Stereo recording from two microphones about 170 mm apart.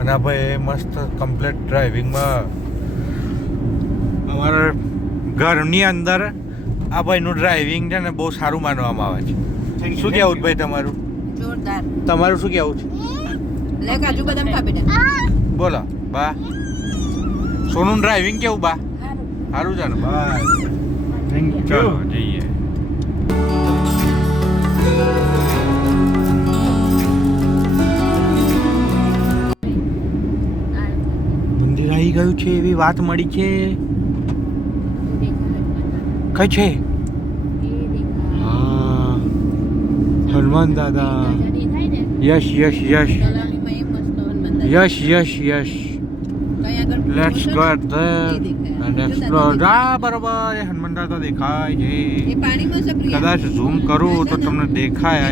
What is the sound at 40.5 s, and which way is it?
Speech, 30° right (ahead or behind).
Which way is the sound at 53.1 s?
10° right (ahead or behind).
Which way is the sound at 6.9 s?
10° left (ahead or behind).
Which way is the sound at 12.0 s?
20° left (ahead or behind).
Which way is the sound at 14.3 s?
45° right (ahead or behind).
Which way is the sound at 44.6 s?
25° right (ahead or behind).